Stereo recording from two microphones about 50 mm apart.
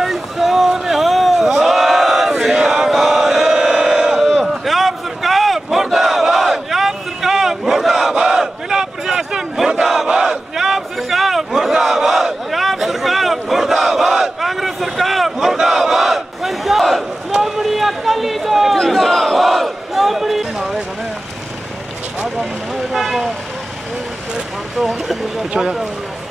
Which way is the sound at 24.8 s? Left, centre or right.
Centre.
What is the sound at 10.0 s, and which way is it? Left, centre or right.
Battle cry, centre.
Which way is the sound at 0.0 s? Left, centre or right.
Centre.